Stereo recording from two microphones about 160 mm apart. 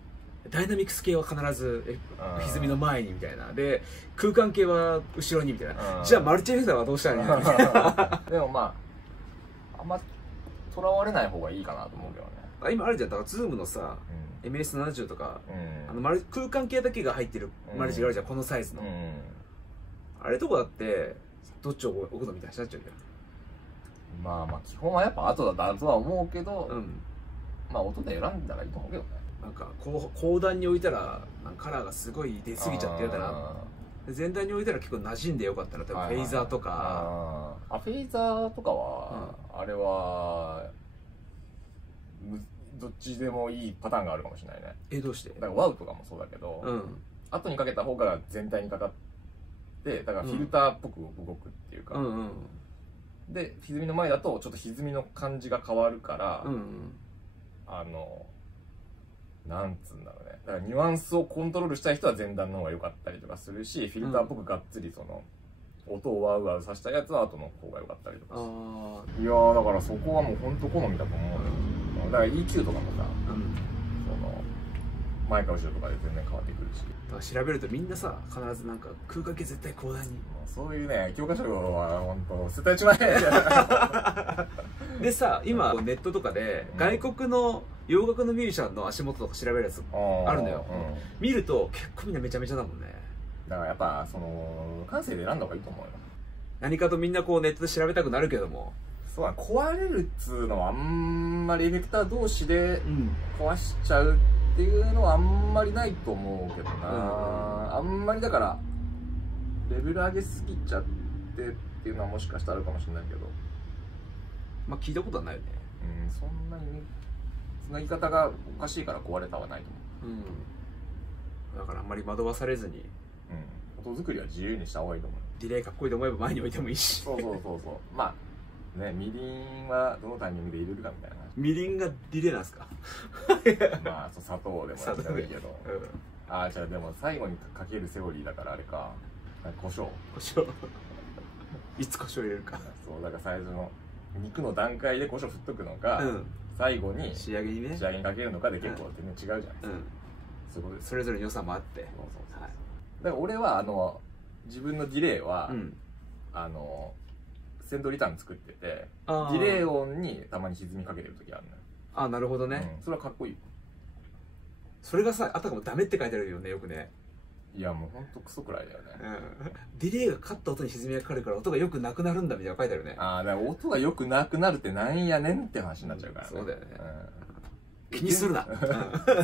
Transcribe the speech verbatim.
ダイナミクス系は必ず歪みの前にみたいなで、空間系は後ろにみたいな、じゃあマルチエフェクターはどうしたらいいのみたいな。でもまああんまとらわれない方がいいかなと思うけどね。今あるじゃん、だからズームのさ、うん、エムエスななじゅう とか、うん、あのマル空間系だけが入ってるマルチがあるじゃん、うん、このサイズの、うん、あれとかだってどっちを置くのみたいになっちゃうじゃん。まあまあ基本はやっぱ後だとは思うけど、うん、まあ音で選んだらいいと思うけどね。なんかこう後段に置いたらカラーがすごい出過ぎちゃってるから全体に置いたら結構馴染んでよかったら、多分フェイザーとか、あフェイザーとかは、うん、あれはどっちでもいいパターンがあるかもしれないね。え、どうして？だからワウとかもそうだけど、うん、後にかけた方が全体にかかってだからフィルターっぽく動くっていうか、うんうん、で歪みの前だとちょっと歪みの感じが変わるから、うんうん、あのなんつうんだろうね、だからニュアンスをコントロールしたい人は前段の方が良かったりとかするし、フィルターっぽくがっつりその音をワウワウさせたやつは後の方が良かったりとか。あいやーだからそこはもうほんと好みだと思う、うん、だから イーキュー とかもさ、うん、その前か後ろとかで全然変わってくるし、だから調べるとみんなさ必ずなんか空間系絶対後段に、そういうね教科書は本当絶対一番変でさ、今ネットとかで外国の洋楽のミュージシャンの足元とか調べるやつあるのよ、うん、見ると結構みんなめちゃめちゃだもんね。だからやっぱその感性で選んだ方がいいと思うよ。何かとみんなこうネットで調べたくなるけども、そうだ壊れるっつうのはあんまりエフェクター同士で壊しちゃうっていうのはあんまりないと思うけどな、うん、あんまりだからレベル上げすぎちゃってっていうのはもしかしたらあるかもしれないけど、まあ聞いたことはないよね。うん、そんなにつなぎ方がおかしいから壊れたはないと思う。うん、だからあんまり惑わされずに、うん、音作りは自由にした方がいいと思う。ディレイかっこいいと思えば前に置いてもいいし。そうそうそうそう。まあね、ミリンはどのタイミングで入れるかみたいな。みりんがディレイなんすか？まあそう砂糖でもやってもいいけど。うん、ああじゃあでも最後にかけるセオリーだからあれか。胡椒。胡椒。いつ胡椒入れるか。そうだから最初の肉の段階で胡椒振っとくのか、うん、最後に仕上げにね仕上げにかけるのかで結構全然違うじゃないですか。うん、そういうことです。それぞれの良さもあって。そうそうそう。はい、だから俺はあの自分のディレイは、うん、あのセンドリターン作っててディレイ音にたまに歪みかけてる時あるのよ。ああなるほどね、うん、それはかっこいい。それがさあたかもダメって書いてあるよねよくね。いやもうほんとクソくらいだよね、うん、ディレイが勝った音に歪みがかかるから音がよくなくなるんだみたいな書いてあるね。ああだから音がよくなくなるってなんやねんって話になっちゃうからね。そうだよね、うん、気にするな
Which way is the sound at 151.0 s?
Centre (ahead or behind).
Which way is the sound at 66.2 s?
25° right (ahead or behind).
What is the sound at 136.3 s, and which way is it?
A man's voice, 25° right (ahead or behind).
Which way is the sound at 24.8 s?
25° right (ahead or behind).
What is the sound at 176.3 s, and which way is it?
Speech, centre (ahead or behind).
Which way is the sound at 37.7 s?
20° right (ahead or behind).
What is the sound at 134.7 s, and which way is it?
Speech, centre (ahead or behind).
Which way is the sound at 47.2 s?
30° right (ahead or behind).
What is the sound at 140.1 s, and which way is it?
Speech, centre (ahead or behind).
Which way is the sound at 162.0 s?
Centre (ahead or behind).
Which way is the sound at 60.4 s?
25° right (ahead or behind).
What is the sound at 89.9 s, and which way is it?
Speech, 20° right (ahead or behind).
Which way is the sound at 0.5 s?
Centre (ahead or behind).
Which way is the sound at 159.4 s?
25° right (ahead or behind).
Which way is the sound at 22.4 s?
Centre (ahead or behind).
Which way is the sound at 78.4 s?
15° left (ahead or behind).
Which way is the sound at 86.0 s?
Centre (ahead or behind).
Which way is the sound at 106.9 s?
5° right (ahead or behind).